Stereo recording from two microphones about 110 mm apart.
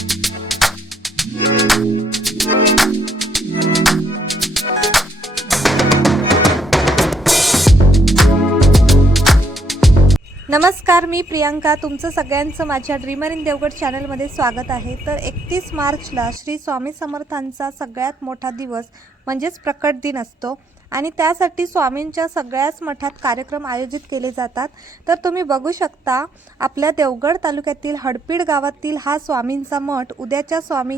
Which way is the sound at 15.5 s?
30° right (ahead or behind).